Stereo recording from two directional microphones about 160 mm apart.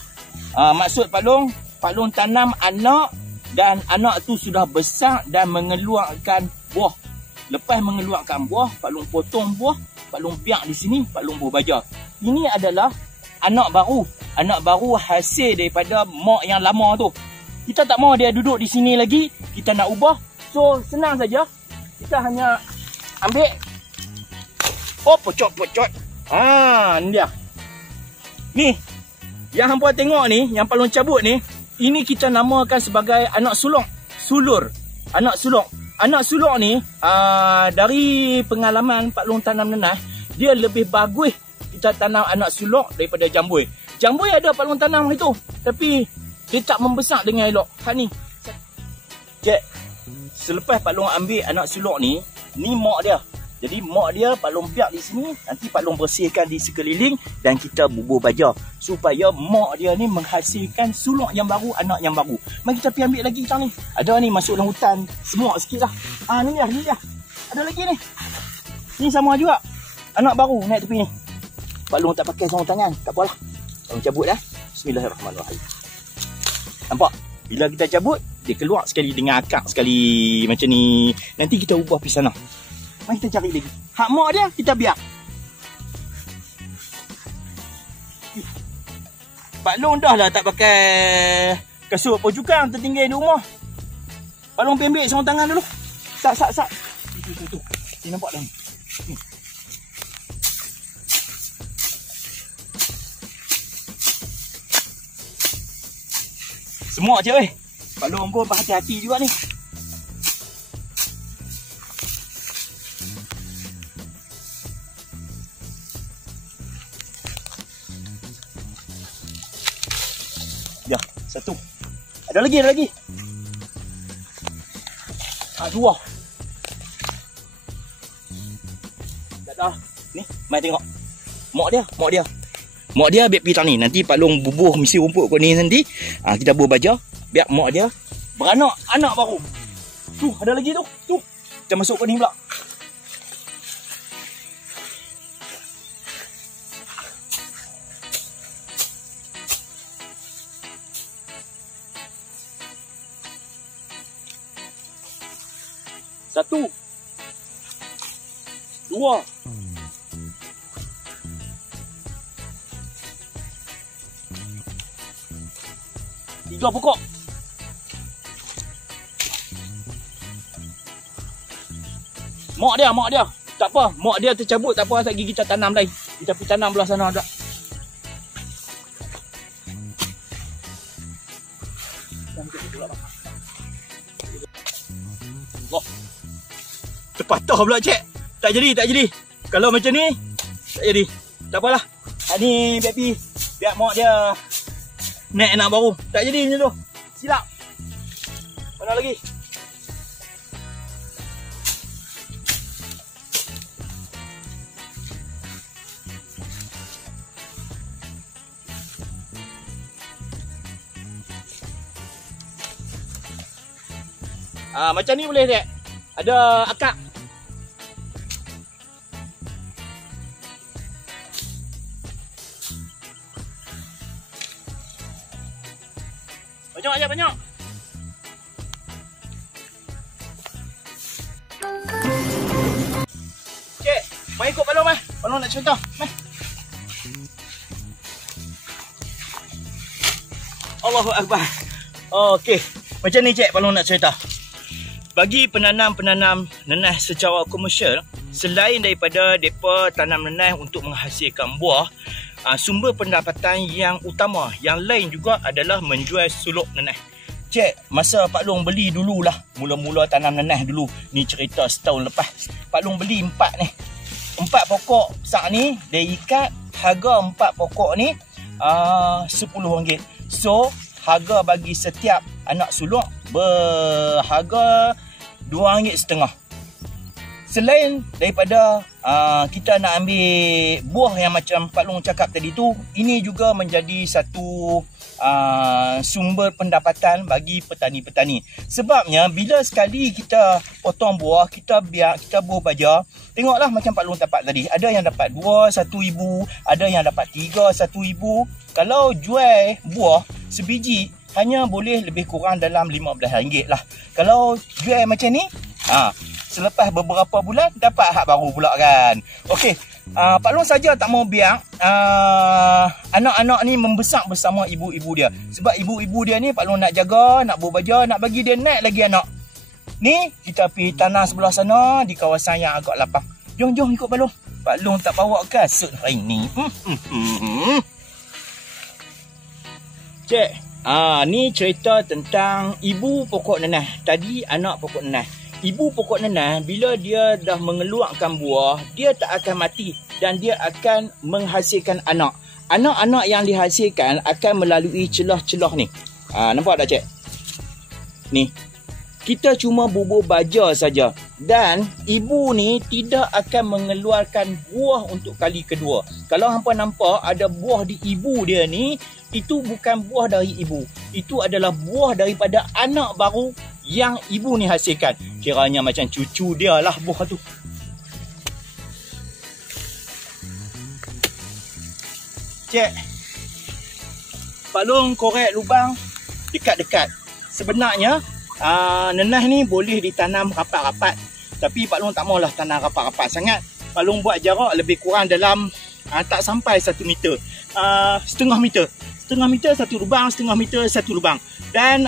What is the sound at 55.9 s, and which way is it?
Speech, 30° right (ahead or behind).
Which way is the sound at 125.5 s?
35° right (ahead or behind).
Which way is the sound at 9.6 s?
30° right (ahead or behind).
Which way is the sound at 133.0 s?
70° right (ahead or behind).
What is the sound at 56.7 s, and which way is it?
Speech, 30° right (ahead or behind).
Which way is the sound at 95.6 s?
Centre (ahead or behind).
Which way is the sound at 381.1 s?
5° right (ahead or behind).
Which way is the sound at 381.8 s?
10° right (ahead or behind).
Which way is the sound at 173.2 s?
Centre (ahead or behind).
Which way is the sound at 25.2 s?
55° right (ahead or behind).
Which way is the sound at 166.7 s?
Centre (ahead or behind).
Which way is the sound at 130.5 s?
25° right (ahead or behind).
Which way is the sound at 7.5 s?
30° right (ahead or behind).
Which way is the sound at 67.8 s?
15° right (ahead or behind).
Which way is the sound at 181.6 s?
Centre (ahead or behind).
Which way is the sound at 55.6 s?
Centre (ahead or behind).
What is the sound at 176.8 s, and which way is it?
Snake, 15° right (ahead or behind).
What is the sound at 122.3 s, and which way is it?
Speech, 5° right (ahead or behind).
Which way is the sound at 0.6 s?
40° right (ahead or behind).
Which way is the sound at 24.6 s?
35° right (ahead or behind).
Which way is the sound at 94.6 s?
30° right (ahead or behind).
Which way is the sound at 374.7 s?
5° right (ahead or behind).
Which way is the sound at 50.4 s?
30° right (ahead or behind).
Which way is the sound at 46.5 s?
30° right (ahead or behind).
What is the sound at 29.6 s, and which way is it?
Speech, 35° right (ahead or behind).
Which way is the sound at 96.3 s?
5° right (ahead or behind).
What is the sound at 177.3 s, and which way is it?
Cricket, centre (ahead or behind).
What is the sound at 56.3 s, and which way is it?
Speech, 45° right (ahead or behind).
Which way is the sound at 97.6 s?
Centre (ahead or behind).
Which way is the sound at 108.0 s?
20° right (ahead or behind).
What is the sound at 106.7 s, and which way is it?
Snake, 5° right (ahead or behind).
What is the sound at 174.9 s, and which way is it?
Speech, 40° right (ahead or behind).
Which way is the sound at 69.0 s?
Centre (ahead or behind).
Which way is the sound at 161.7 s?
Centre (ahead or behind).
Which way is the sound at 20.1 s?
20° right (ahead or behind).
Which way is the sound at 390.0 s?
15° right (ahead or behind).